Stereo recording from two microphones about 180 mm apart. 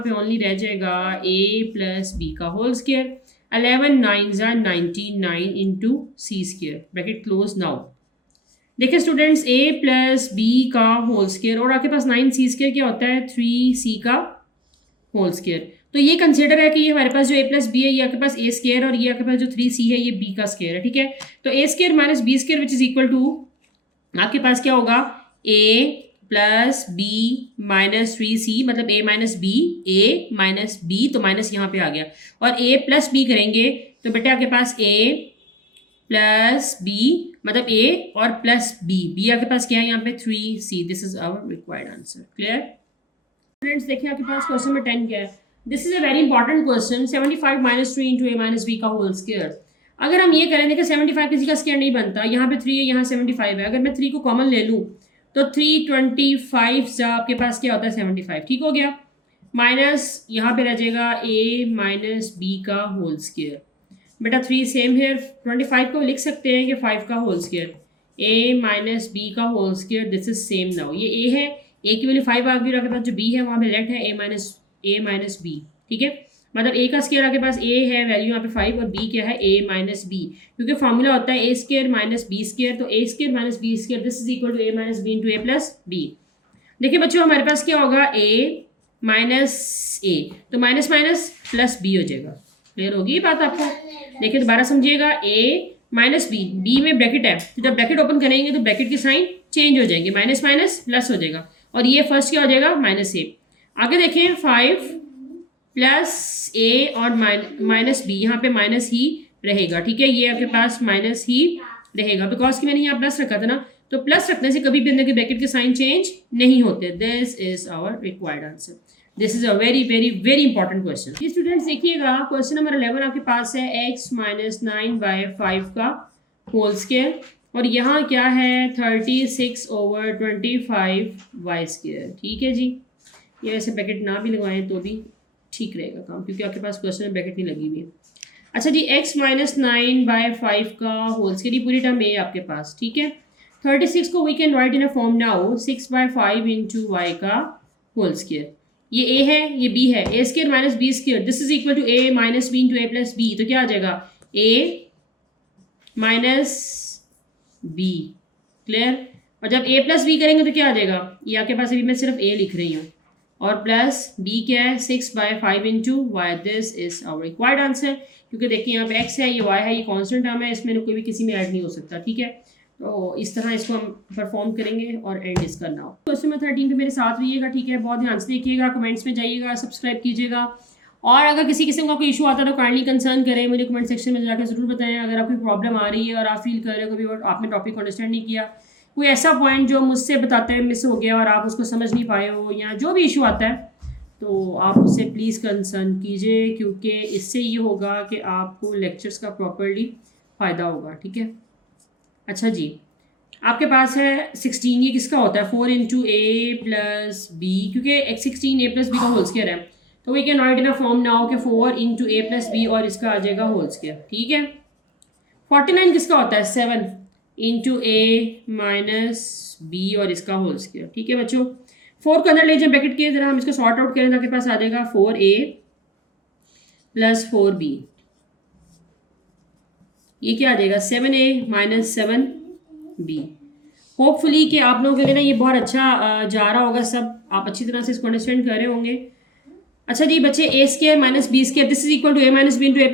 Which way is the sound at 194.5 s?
60° left (ahead or behind).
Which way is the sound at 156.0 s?
60° left (ahead or behind).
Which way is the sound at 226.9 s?
60° left (ahead or behind).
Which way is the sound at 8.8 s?
65° left (ahead or behind).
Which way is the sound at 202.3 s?
55° left (ahead or behind).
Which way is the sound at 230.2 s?
60° left (ahead or behind).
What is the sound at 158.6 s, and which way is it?
A woman's voice, 60° left (ahead or behind).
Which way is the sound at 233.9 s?
60° left (ahead or behind).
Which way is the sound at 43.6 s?
60° left (ahead or behind).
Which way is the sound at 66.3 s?
60° left (ahead or behind).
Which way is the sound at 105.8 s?
60° left (ahead or behind).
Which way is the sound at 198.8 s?
60° left (ahead or behind).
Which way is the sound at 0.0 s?
65° left (ahead or behind).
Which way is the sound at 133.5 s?
60° left (ahead or behind).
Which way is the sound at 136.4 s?
60° left (ahead or behind).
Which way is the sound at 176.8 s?
65° left (ahead or behind).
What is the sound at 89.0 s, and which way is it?
Speech, 60° left (ahead or behind).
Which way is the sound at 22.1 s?
65° left (ahead or behind).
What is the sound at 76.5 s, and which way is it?
Speech, 60° left (ahead or behind).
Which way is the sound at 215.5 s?
60° left (ahead or behind).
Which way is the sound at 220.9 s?
60° left (ahead or behind).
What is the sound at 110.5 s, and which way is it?
A woman's voice, 60° left (ahead or behind).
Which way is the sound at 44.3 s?
55° left (ahead or behind).